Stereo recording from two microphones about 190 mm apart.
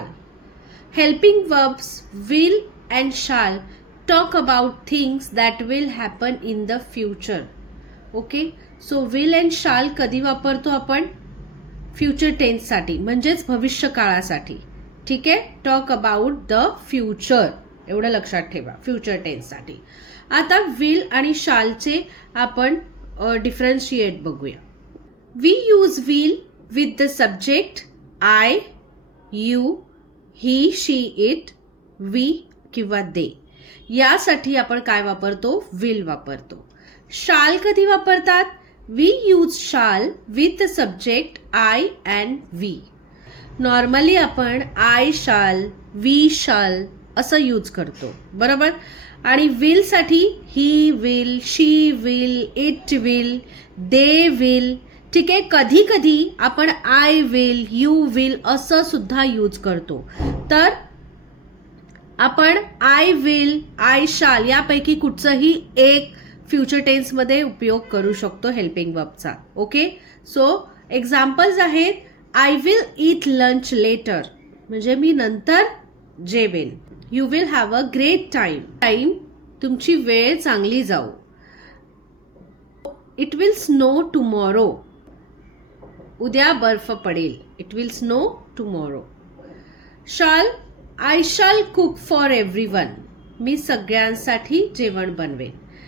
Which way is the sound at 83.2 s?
65° right (ahead or behind).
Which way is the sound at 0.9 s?
60° right (ahead or behind).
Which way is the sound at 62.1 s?
65° right (ahead or behind).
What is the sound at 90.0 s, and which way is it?
A woman's voice, 60° right (ahead or behind).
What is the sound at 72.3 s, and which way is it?
A woman's voice, 60° right (ahead or behind).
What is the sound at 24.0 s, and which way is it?
A woman's voice, 60° right (ahead or behind).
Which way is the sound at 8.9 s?
60° right (ahead or behind).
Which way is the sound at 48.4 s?
60° right (ahead or behind).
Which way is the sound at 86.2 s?
65° right (ahead or behind).